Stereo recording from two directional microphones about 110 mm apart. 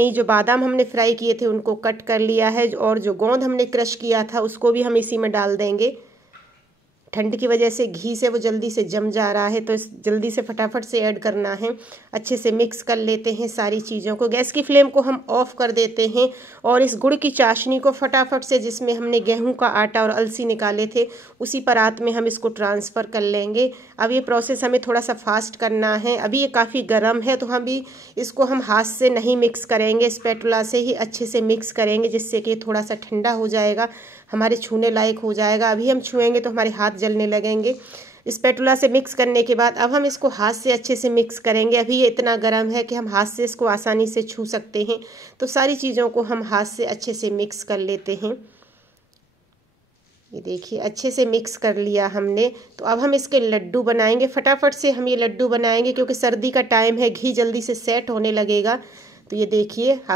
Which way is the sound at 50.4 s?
35° right (ahead or behind).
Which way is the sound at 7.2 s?
20° right (ahead or behind).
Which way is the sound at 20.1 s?
20° right (ahead or behind).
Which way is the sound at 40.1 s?
35° right (ahead or behind).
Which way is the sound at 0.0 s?
15° right (ahead or behind).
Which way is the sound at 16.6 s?
15° right (ahead or behind).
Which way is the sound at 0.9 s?
30° right (ahead or behind).